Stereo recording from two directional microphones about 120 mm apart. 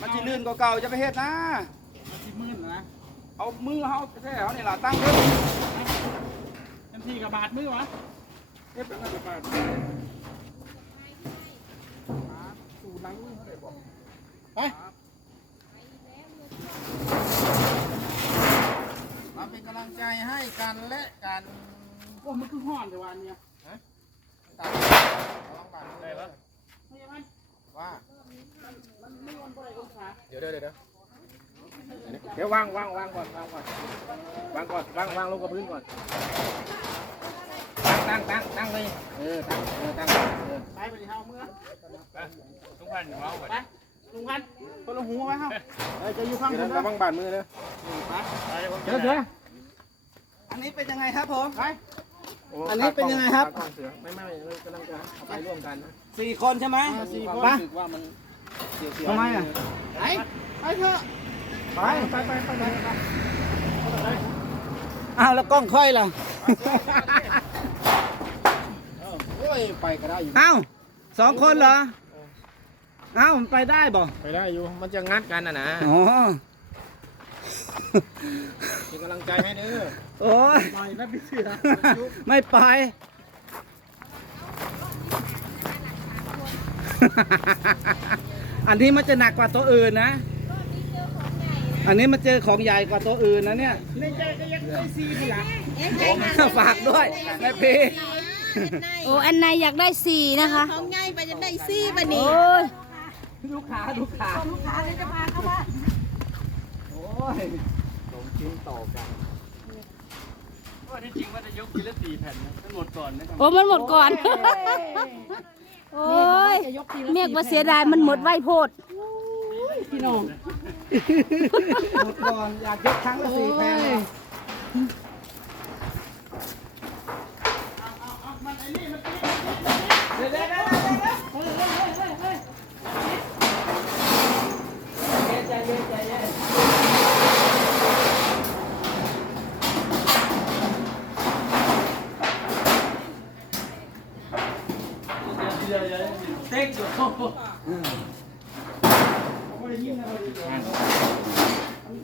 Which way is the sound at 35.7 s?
Centre (ahead or behind).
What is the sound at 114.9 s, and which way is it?
Speech, 60° left (ahead or behind).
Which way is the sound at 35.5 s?
30° left (ahead or behind).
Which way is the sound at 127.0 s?
15° left (ahead or behind).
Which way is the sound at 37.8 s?
Centre (ahead or behind).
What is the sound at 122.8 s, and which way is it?
Speech, 25° left (ahead or behind).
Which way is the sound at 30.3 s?
25° left (ahead or behind).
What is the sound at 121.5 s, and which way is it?
Speech, 20° left (ahead or behind).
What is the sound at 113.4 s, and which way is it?
Speech, 50° left (ahead or behind).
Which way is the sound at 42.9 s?
10° left (ahead or behind).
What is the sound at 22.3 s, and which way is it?
Speech, 10° right (ahead or behind).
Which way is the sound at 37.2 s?
20° left (ahead or behind).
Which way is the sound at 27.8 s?
30° left (ahead or behind).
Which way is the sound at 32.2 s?
5° left (ahead or behind).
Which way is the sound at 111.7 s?
35° left (ahead or behind).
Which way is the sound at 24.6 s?
5° right (ahead or behind).